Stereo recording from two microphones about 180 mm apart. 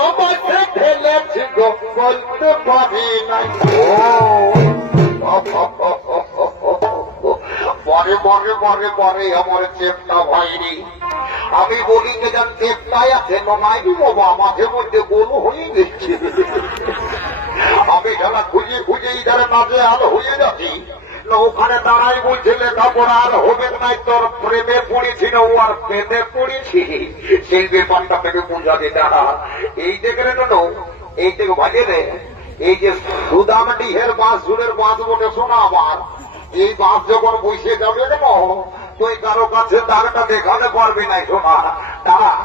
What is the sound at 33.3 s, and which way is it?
Speech, 20° left (ahead or behind).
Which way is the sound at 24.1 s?
10° left (ahead or behind).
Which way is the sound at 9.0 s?
25° left (ahead or behind).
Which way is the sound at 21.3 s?
15° left (ahead or behind).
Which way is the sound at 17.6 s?
25° left (ahead or behind).